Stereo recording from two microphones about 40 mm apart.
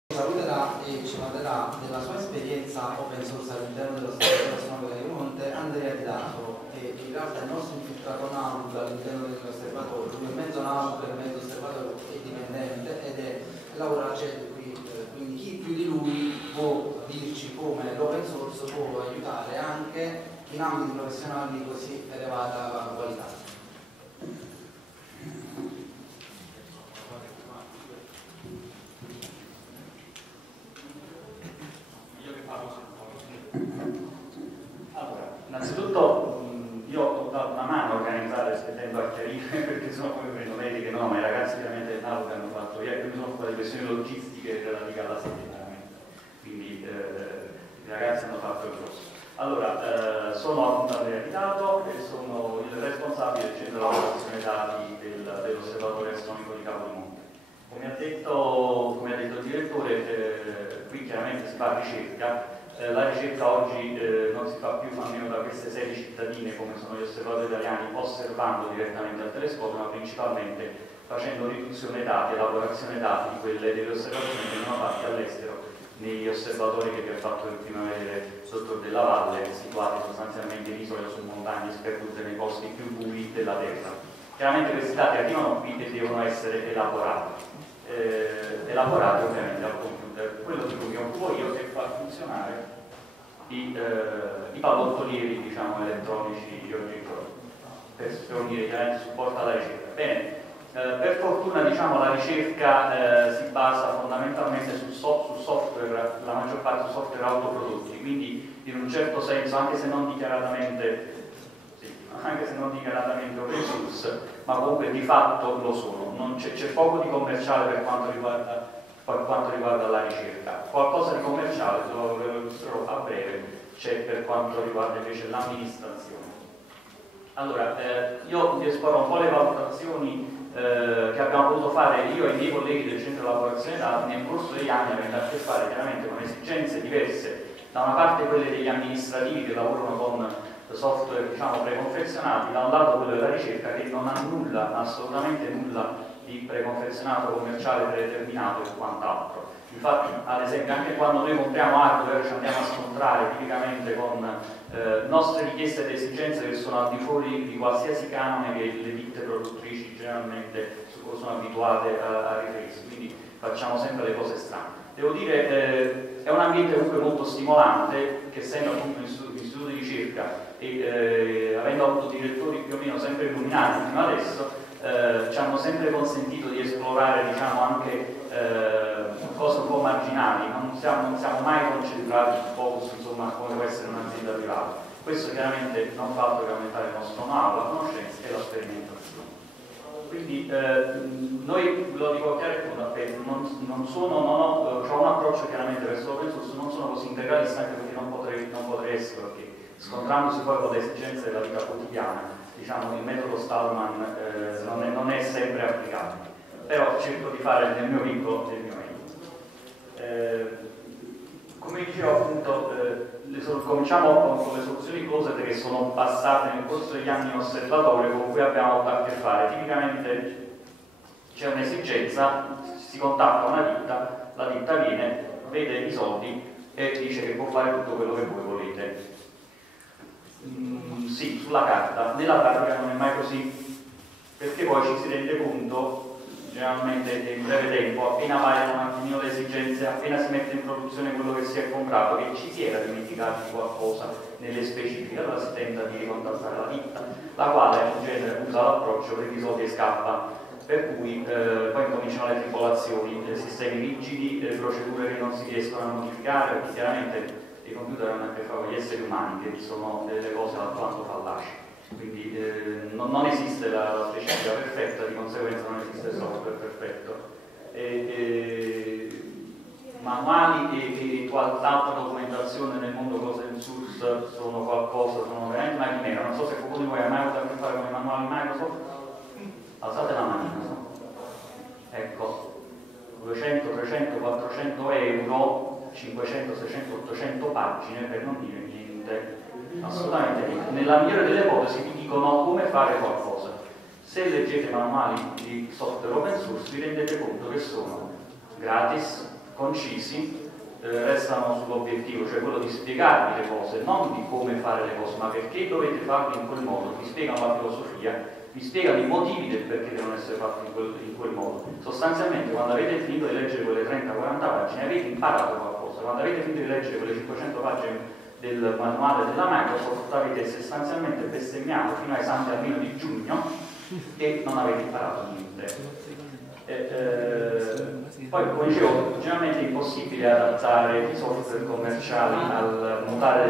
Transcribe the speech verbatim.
Saluterà e ci parlerà della sua esperienza open source all'interno dello Osservatorio del Monte Andrea Di Dato, che in realtà è il nostro infiltrato Naug all'interno dell'osservatorio, lui è mezzo Naug e mezzo osservatorio, è dipendente ed è lavora qui, quindi chi più di lui può dirci come l'open source può aiutare anche in ambiti professionali di così elevata qualità. Allora, innanzitutto io ho dato una mano a organizzare, se tendo a chiarire, perché sono come vedo mediche, no, ma i ragazzi veramente Naug che hanno fatto ieri, quindi sono quelle questioni logistiche relative alla sede, quindi eh, i ragazzi hanno fatto il grosso. Allora, eh, sono appunto Andrea Di Dato e sono il responsabile del centro di lavorazione dati del, dell'osservatorio astronomico di Capodimonte. Come ha detto, come ha detto il direttore, eh, qui chiaramente si fa ricerca. La ricerca oggi eh, non si fa più almeno da queste sedi cittadine come sono gli osservatori italiani, osservando direttamente al telescopio, ma principalmente facendo riduzione dati e elaborazione dati di quelle delle osservazioni che vengono fatte all'estero negli osservatori che vi ha fatto il prima vedere il dottor Della Valle, situati sostanzialmente in isole o su montagne sperdute nei posti più bui della Terra. Chiaramente questi dati arrivano qui e devono essere elaborati, eh, elaborati ovviamente al computer. Quello di cui mi occupo io è far funzionare i, eh, i pallottolieri, diciamo, elettronici di oggi giorno, per fornire chiaramente supporto alla ricerca. Bene, eh, per fortuna, diciamo, la ricerca eh, si basa fondamentalmente su, so, su software, la maggior parte su software autoprodotti, quindi in un certo senso, anche se non dichiaratamente, sì, anche se non dichiaratamente open source, ma comunque di fatto lo sono. C'è poco di commerciale per quanto riguarda per quanto riguarda la ricerca. Qualcosa di commerciale, lo, ve lo illustrerò a breve, c'è per quanto riguarda invece l'amministrazione. Allora, eh, io vi esporrò un po' le valutazioni eh, che abbiamo potuto fare io e i miei colleghi del centro di elaborazione dati nel corso degli anni, avendo a che fare chiaramente con esigenze diverse, da una parte quelle degli amministrativi che lavorano con software, diciamo, preconfezionati, da un lato quello della ricerca che non ha nulla, assolutamente nulla di preconfezionato, commerciale, predeterminato e quant'altro. Infatti, ad esempio, anche quando noi compriamo hardware ci andiamo a scontrare tipicamente con eh, nostre richieste ed esigenze che sono al di fuori di qualsiasi canone che le ditte produttrici generalmente sono abituate a, a riferirsi, quindi facciamo sempre le cose strane. Devo dire, eh, è un ambiente comunque molto stimolante, che essendo appunto in istituto di ricerca e eh, avendo avuto direttori più o meno sempre illuminati fino adesso, eh, ci hanno sempre consentito di esplorare, diciamo, anche eh, cose un po' marginali, non siamo, non siamo mai concentrati un po' su, insomma, come può essere un'azienda privata. Questo chiaramente non fa altro che aumentare il nostro know-how, la conoscenza e la sperimentazione. Quindi eh, noi, lo dico chiaramente, non, non sono, non ho, ho un approccio chiaramente verso l'open source, non sono così integralista, anche perché non potrei, non potrei essere, perché scontrandosi poi con le esigenze della vita quotidiana, diciamo, il metodo Stallman eh, non, è, non è sempre applicabile, però cerco di fare nel mio piccolo del mio meglio. Eh, come dicevo appunto, eh, le, cominciamo con, con le soluzioni closed che sono passate nel corso degli anni in osservatorio, con cui abbiamo avuto a che fare. Tipicamente c'è un'esigenza, si contatta una ditta, la ditta viene, vede i soldi e dice che può fare tutto quello che voi volete. Mm, sì, sulla carta, nella pratica non è mai così, perché poi ci si rende conto generalmente in breve tempo, appena variano un attimino le esigenze, appena si mette in produzione quello che si è comprato, che ci si era dimenticato di qualcosa nelle specifiche, allora si tenta di ricontattare la ditta, la quale in genere usa l'approccio, prende i soldi e scappa, per cui eh, poi cominciano le tribolazioni, eh, sistemi rigidi, eh, procedure che non si riescono a modificare, perché chiaramente i computer hanno a che fare con gli esseri umani, che sono delle cose alquanto fallaci. Quindi eh, non, non esiste la, la specifica perfetta, di conseguenza non esiste il software perfetto. E, e, manuali e, e altra documentazione nel mondo open source sono qualcosa, sono veramente mai di meno. Non so se qualcuno di voi ha mai avuto a che fare con i manuali Microsoft. Alzate la manina, no? Ecco, duecento, trecento, quattrocento euro, cinquecento, seicento, ottocento pagine, per non dire niente. Assolutamente niente. Nella migliore delle ipotesi vi dicono come fare qualcosa. Se leggete manuali di software open source vi rendete conto che sono gratis, concisi, eh, restano sull'obiettivo, cioè quello di spiegarvi le cose, non di come fare le cose, ma perché dovete farle in quel modo. Vi spiegano la filosofia, vi spiegano i motivi del perché devono essere fatti in quel, in quel modo. Sostanzialmente quando avete finito di leggere quelle trenta quaranta pagine avete imparato qualcosa, quando avete finito di leggere quelle cinquecento pagine del manuale della Microsoft avete sostanzialmente bestemmiato fino ai santi almeno di giugno e non avete imparato niente. E, eh, poi, come dicevo, generalmente è impossibile adattare i software commerciali al mutare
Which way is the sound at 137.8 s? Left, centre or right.
Centre.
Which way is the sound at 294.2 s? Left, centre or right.
Centre.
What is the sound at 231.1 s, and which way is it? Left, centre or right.
A man's voice, centre.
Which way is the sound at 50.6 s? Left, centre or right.
Right.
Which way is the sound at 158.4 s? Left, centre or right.
Centre.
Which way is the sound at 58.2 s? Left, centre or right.
Centre.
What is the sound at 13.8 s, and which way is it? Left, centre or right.
Speech, centre.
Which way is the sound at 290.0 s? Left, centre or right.
Centre.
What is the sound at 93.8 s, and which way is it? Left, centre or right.
A man's voice, centre.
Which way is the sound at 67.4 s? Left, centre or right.
Centre.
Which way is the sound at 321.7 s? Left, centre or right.
Centre.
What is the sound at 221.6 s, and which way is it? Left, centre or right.
A man's voice, centre.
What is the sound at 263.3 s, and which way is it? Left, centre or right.
A man's voice, centre.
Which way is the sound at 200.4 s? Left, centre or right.
Centre.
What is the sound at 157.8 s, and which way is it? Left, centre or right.
A man's voice, centre.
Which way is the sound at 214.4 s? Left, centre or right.
Centre.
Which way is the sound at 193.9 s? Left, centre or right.
Centre.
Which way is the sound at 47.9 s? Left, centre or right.
Centre.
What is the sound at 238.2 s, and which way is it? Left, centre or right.
A man's voice, centre.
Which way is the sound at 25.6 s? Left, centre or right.
Centre.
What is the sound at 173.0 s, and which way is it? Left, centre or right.
A man's voice, centre.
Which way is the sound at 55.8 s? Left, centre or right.
Centre.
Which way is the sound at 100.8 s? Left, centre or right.
Centre.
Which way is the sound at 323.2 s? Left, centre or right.
Centre.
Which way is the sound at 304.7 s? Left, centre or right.
Centre.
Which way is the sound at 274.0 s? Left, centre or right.
Centre.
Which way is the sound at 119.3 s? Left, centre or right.
Centre.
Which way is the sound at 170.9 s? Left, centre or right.
Centre.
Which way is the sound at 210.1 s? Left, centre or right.
Centre.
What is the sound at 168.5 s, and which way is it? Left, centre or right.
Mantra, centre.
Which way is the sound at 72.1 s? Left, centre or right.
Centre.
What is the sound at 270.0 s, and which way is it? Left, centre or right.
A man's voice, centre.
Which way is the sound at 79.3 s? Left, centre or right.
Right.